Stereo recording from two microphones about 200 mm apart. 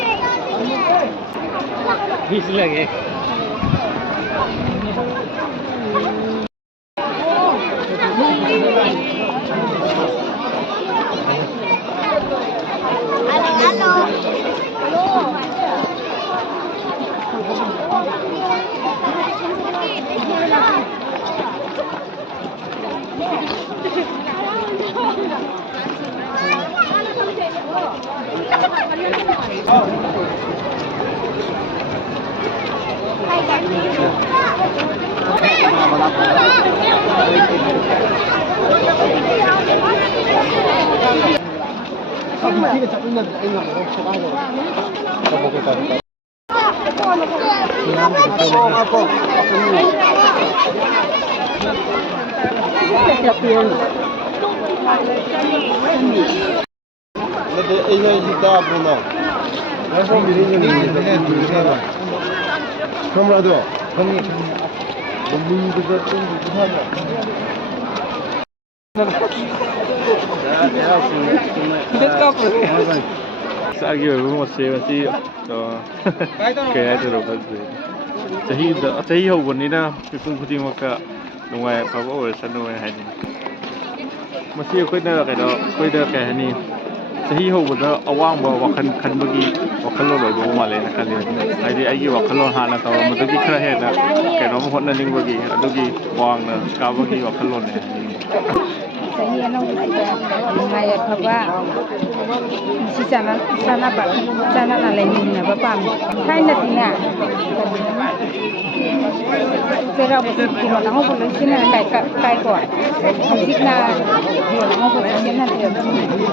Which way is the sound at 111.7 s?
5° left (ahead or behind).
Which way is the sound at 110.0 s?
10° left (ahead or behind).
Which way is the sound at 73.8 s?
10° left (ahead or behind).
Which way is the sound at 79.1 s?
5° left (ahead or behind).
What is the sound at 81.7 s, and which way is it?
Speech, centre (ahead or behind).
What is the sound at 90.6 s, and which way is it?
Speech, 10° left (ahead or behind).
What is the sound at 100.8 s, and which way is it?
Speech, 5° left (ahead or behind).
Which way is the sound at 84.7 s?
10° left (ahead or behind).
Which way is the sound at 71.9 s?
35° left (ahead or behind).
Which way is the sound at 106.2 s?
5° left (ahead or behind).